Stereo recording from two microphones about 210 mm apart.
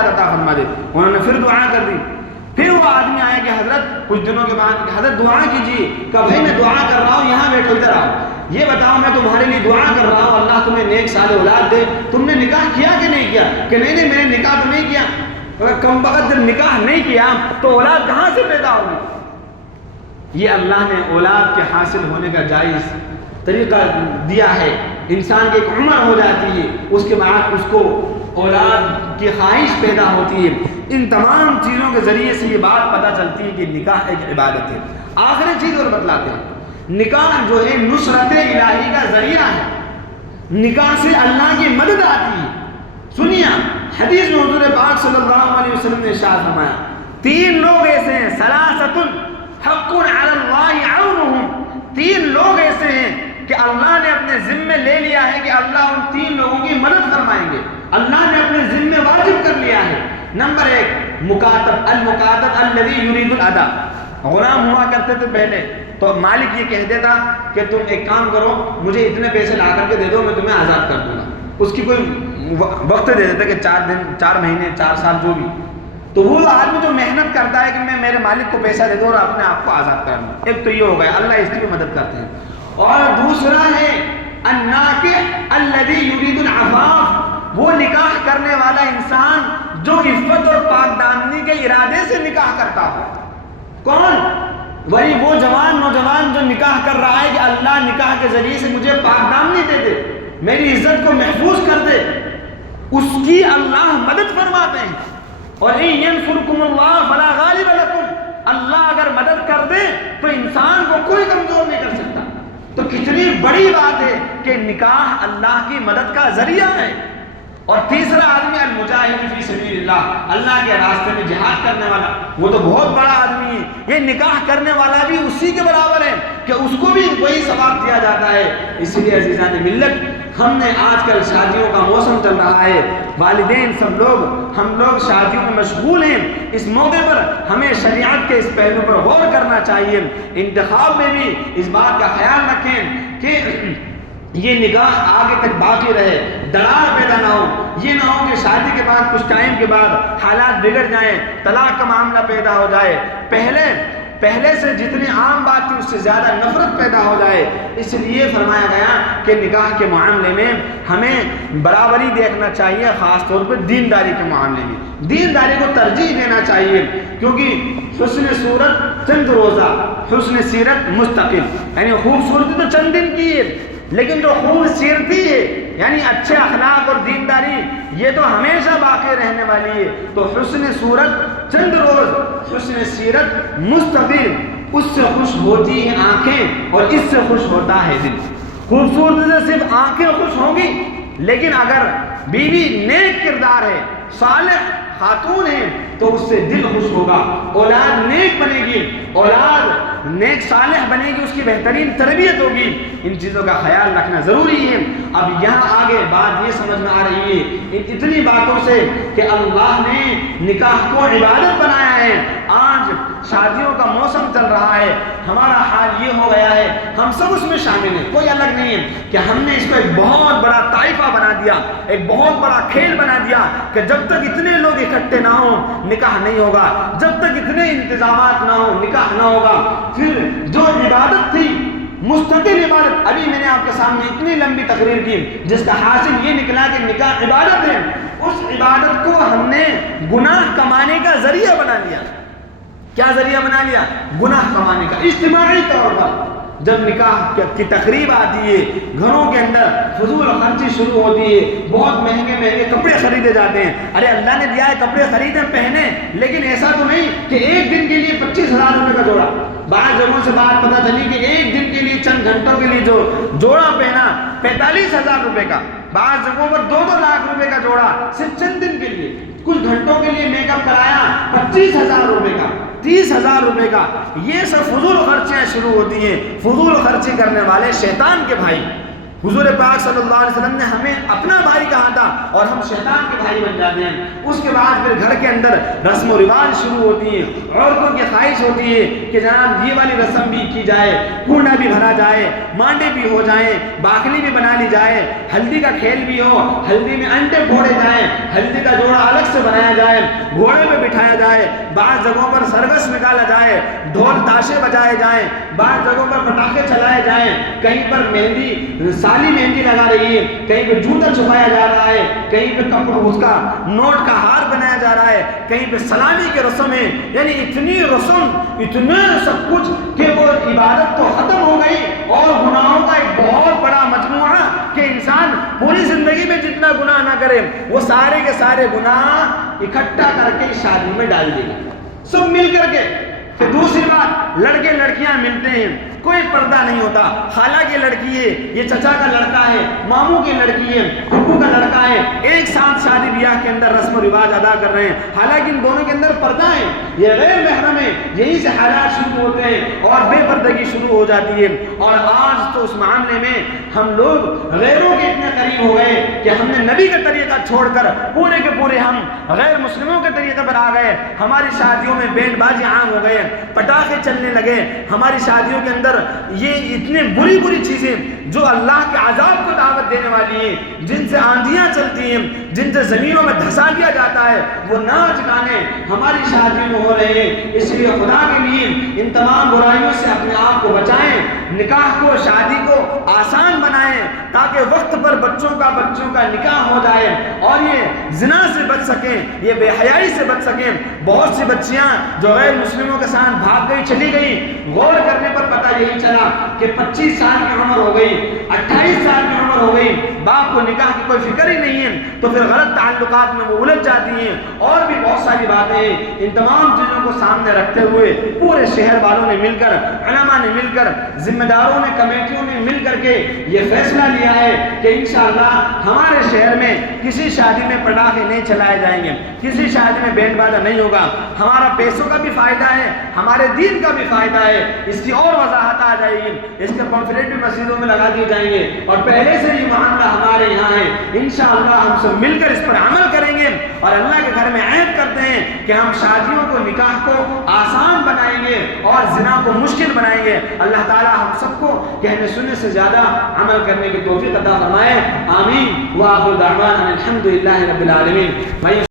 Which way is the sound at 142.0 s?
50° left (ahead or behind).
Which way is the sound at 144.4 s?
45° left (ahead or behind).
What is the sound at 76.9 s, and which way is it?
A man's voice, 55° left (ahead or behind).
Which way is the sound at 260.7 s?
50° left (ahead or behind).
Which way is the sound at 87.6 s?
50° left (ahead or behind).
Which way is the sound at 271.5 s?
45° left (ahead or behind).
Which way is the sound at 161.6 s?
50° left (ahead or behind).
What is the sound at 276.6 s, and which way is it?
A man's voice, 65° left (ahead or behind).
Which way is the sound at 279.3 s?
70° left (ahead or behind).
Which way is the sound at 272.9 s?
70° left (ahead or behind).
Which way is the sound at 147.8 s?
45° left (ahead or behind).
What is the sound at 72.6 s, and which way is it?
Speech, 50° left (ahead or behind).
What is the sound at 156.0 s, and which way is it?
A man's voice, 45° left (ahead or behind).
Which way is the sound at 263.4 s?
70° left (ahead or behind).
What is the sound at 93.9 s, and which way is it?
Speech, 45° left (ahead or behind).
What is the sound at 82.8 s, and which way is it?
Speech, 50° left (ahead or behind).